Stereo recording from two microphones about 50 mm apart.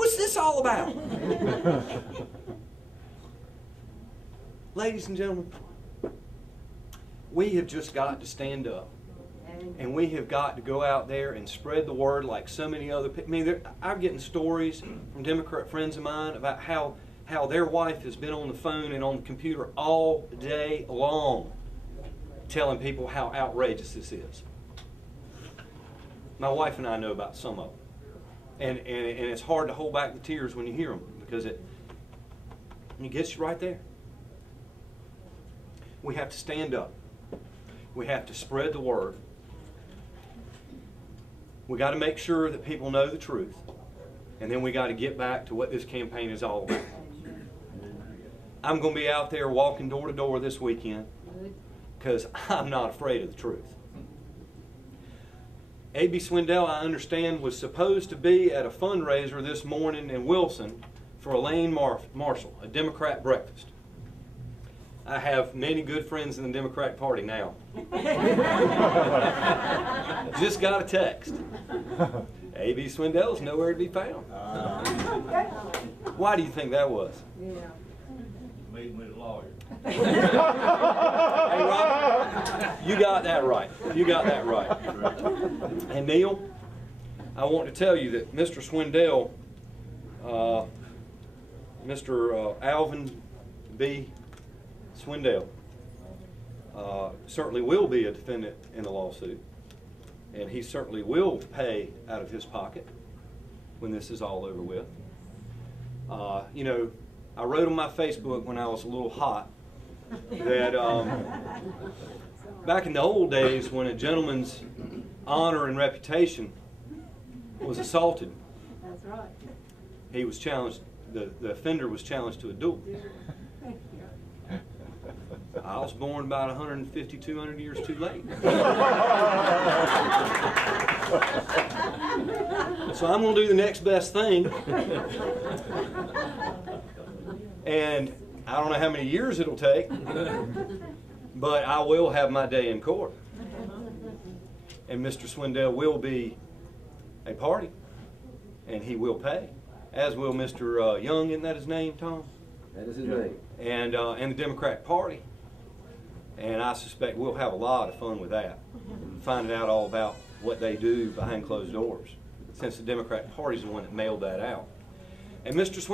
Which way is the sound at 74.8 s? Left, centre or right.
Left.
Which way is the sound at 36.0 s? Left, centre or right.
Centre.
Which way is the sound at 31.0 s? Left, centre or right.
Centre.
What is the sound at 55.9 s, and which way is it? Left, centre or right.
Speech, centre.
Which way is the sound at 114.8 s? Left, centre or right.
Left.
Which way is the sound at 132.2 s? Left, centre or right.
Centre.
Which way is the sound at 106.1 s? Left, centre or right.
Centre.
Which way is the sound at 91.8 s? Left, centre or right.
Centre.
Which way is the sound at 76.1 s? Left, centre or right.
Centre.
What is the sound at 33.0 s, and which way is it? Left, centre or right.
Speech, centre.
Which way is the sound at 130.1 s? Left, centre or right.
Centre.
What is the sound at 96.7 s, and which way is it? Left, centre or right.
A man's voice, centre.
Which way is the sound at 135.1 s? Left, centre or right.
Left.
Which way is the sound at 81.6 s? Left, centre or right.
Centre.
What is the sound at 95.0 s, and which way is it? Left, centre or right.
A man's voice, centre.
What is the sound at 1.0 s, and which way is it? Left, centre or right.
Speech, centre.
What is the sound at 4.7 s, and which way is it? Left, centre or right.
A man's voice, centre.